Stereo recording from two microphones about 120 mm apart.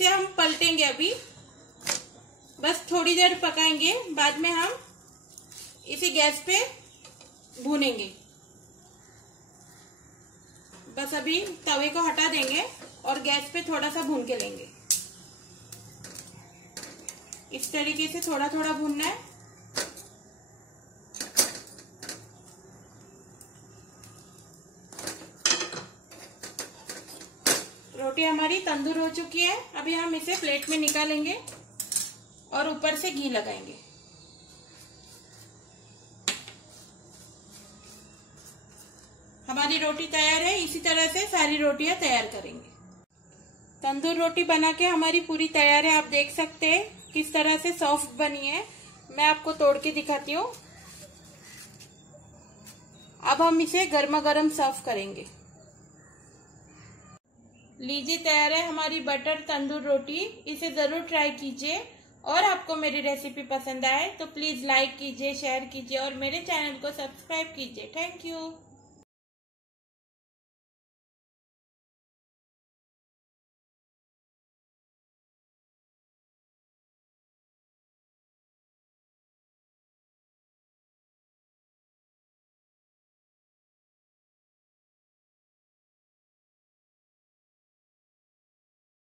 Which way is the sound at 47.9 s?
30° left (ahead or behind).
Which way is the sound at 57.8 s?
50° left (ahead or behind).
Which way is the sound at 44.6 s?
65° left (ahead or behind).